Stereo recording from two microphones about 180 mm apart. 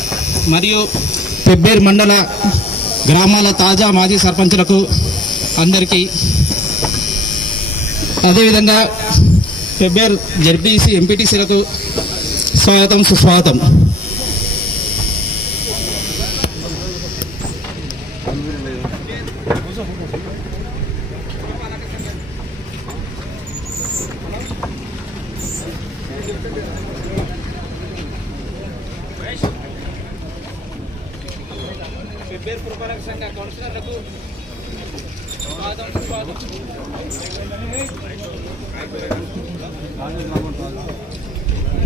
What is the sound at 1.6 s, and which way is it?
Speech, 55° left (ahead or behind).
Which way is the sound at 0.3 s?
35° left (ahead or behind).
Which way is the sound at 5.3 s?
25° left (ahead or behind).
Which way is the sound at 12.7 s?
60° left (ahead or behind).